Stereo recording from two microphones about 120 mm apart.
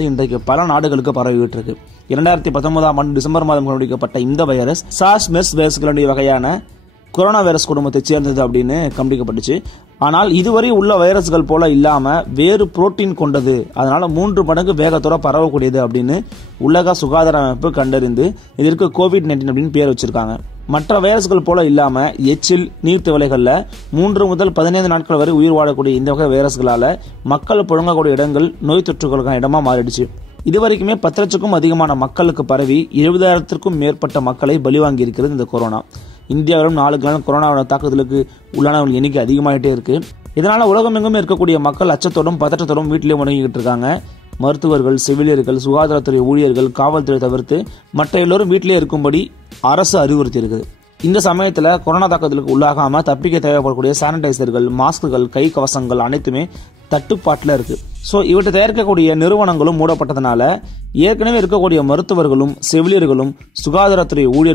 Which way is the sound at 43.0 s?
45° left (ahead or behind).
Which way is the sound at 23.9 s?
35° left (ahead or behind).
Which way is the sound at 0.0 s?
40° left (ahead or behind).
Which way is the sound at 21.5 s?
45° left (ahead or behind).